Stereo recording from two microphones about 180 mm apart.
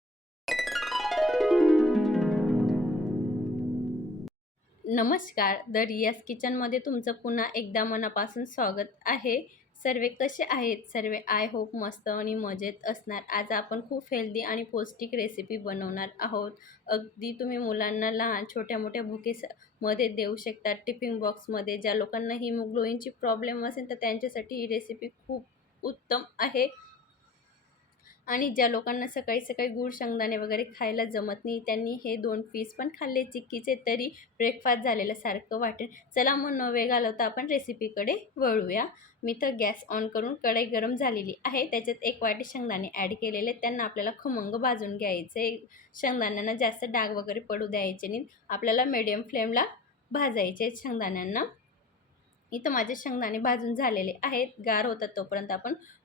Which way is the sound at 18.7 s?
50° left (ahead or behind).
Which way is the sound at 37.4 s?
50° left (ahead or behind).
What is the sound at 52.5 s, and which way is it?
A woman's voice, 50° left (ahead or behind).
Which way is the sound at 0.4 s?
Centre (ahead or behind).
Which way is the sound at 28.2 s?
50° left (ahead or behind).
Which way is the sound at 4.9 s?
45° left (ahead or behind).